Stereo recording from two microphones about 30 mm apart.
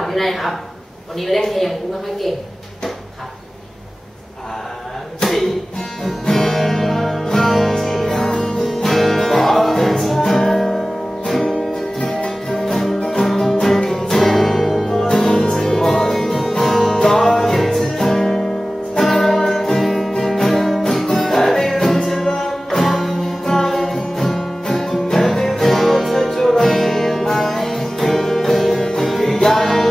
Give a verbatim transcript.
พี่นายครับวันนี้ไม่ได้เพลงกูไม่ค่อยเก่งครับอ่าสี่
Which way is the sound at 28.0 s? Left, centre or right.
Centre.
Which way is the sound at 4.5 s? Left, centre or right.
Centre.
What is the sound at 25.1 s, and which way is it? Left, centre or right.
Music, centre.